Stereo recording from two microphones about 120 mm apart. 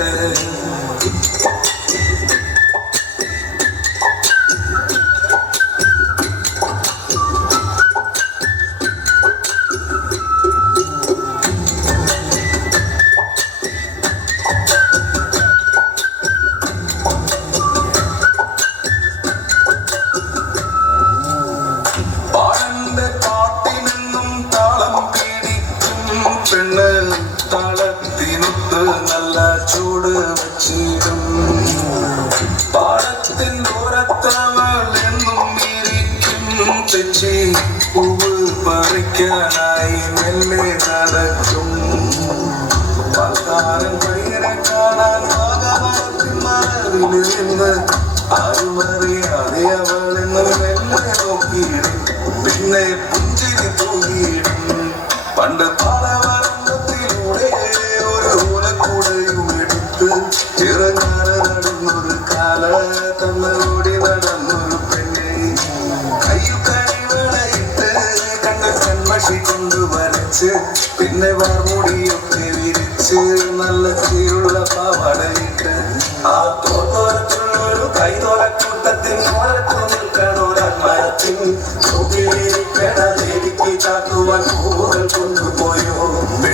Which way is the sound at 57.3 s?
20° right (ahead or behind).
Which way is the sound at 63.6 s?
25° right (ahead or behind).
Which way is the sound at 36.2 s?
40° right (ahead or behind).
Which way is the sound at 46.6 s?
25° right (ahead or behind).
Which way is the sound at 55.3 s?
25° right (ahead or behind).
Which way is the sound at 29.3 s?
30° right (ahead or behind).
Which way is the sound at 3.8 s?
10° right (ahead or behind).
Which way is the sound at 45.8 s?
25° right (ahead or behind).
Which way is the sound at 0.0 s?
25° right (ahead or behind).